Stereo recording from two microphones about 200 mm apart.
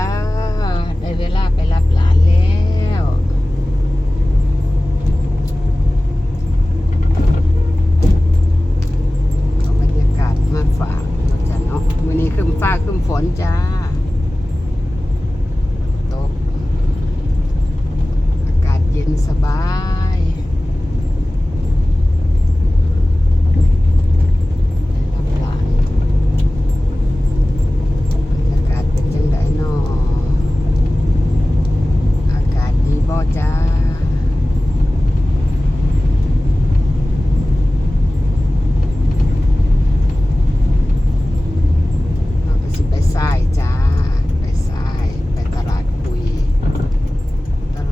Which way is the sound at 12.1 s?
10° left (ahead or behind).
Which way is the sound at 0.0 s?
15° left (ahead or behind).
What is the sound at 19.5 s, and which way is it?
Vehicle, 20° left (ahead or behind).